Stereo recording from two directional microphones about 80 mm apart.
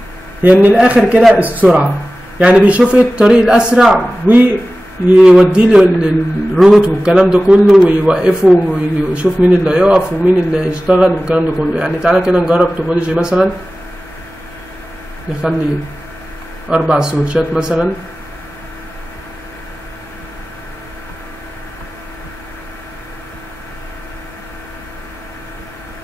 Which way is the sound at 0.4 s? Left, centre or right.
Right.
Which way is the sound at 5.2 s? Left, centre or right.
Centre.